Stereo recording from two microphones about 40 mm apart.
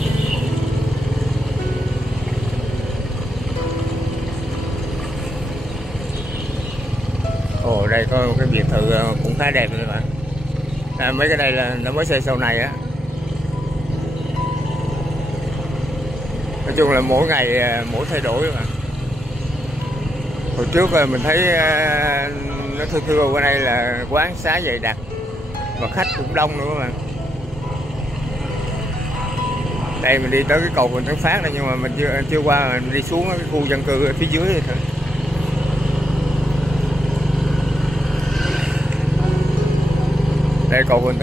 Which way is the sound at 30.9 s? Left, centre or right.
Right.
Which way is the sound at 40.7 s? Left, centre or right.
Right.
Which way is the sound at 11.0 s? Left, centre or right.
Right.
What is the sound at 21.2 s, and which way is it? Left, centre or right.
Speech, right.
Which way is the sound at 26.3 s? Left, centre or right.
Right.